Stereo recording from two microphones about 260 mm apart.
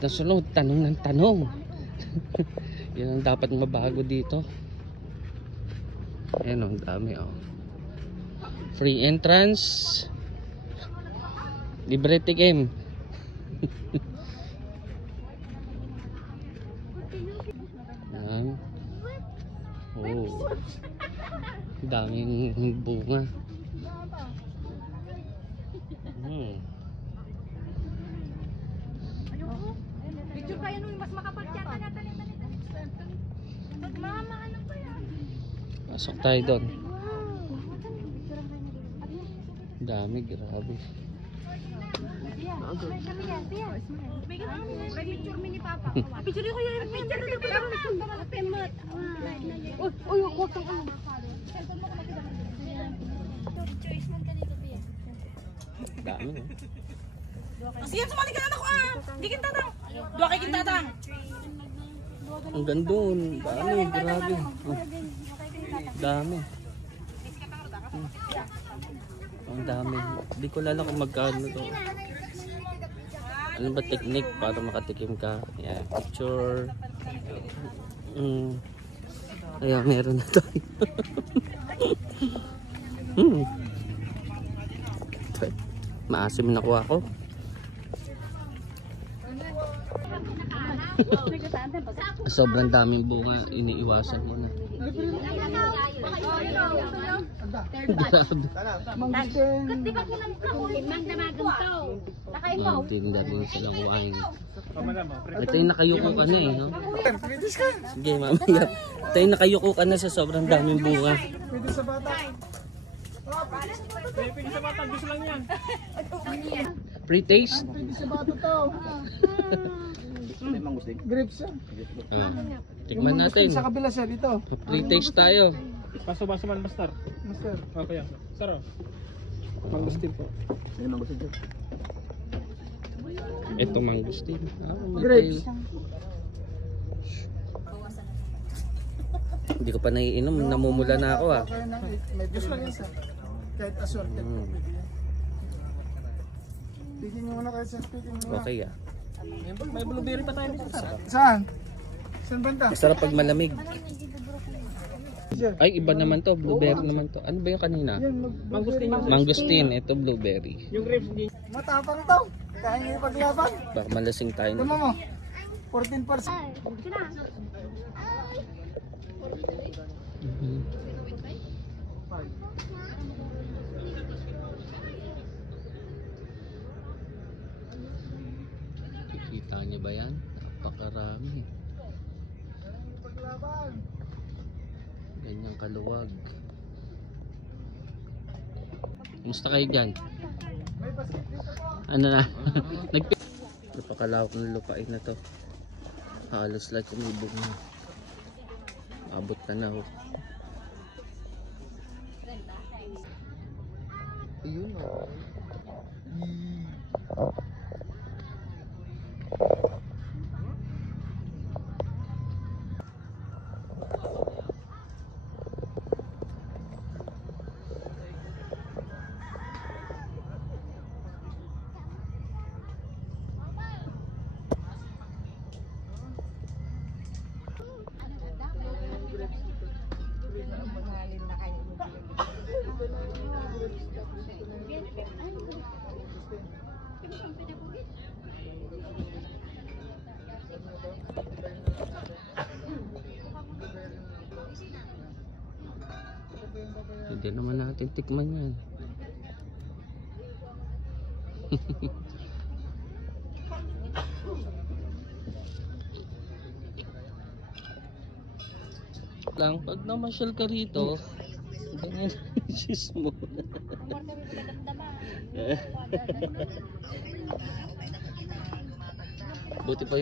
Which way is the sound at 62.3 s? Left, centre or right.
Centre.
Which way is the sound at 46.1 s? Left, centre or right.
Centre.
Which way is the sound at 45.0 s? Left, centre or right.
Centre.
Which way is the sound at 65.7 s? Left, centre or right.
Centre.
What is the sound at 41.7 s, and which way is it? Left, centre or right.
Speech, centre.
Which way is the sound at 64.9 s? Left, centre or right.
Centre.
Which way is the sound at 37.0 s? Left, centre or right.
Centre.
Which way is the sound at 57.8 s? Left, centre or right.
Centre.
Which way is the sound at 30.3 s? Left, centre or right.
Centre.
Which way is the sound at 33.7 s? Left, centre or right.
Centre.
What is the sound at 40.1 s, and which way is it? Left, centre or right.
Speech, right.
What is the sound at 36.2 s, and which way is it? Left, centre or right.
Speech, centre.